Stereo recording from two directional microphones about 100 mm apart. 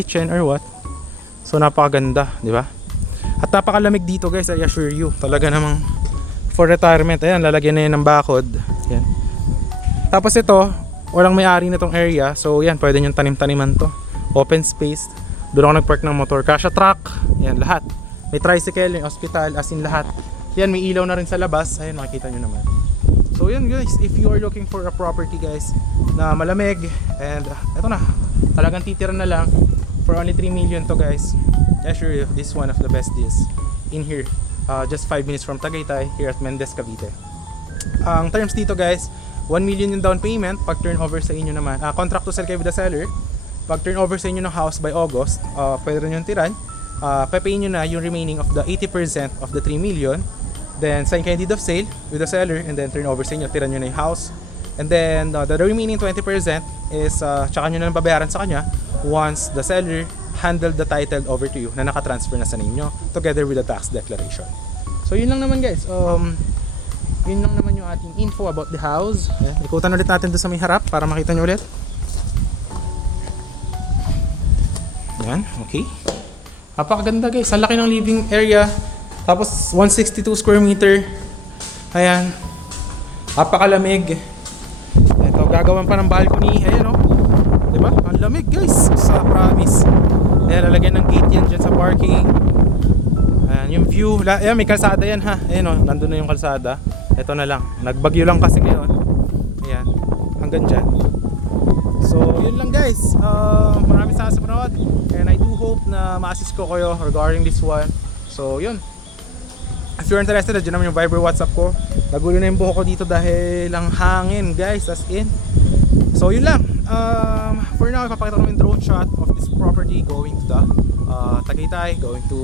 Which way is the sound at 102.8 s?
35° right (ahead or behind).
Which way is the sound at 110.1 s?
Centre (ahead or behind).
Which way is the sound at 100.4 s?
10° right (ahead or behind).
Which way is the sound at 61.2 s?
Centre (ahead or behind).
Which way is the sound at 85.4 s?
15° right (ahead or behind).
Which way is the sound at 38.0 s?
Centre (ahead or behind).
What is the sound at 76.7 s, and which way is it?
Speech, 15° right (ahead or behind).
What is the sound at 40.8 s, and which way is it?
Speech, centre (ahead or behind).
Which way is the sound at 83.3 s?
15° right (ahead or behind).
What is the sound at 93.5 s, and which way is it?
Speech, 10° right (ahead or behind).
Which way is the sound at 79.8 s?
Centre (ahead or behind).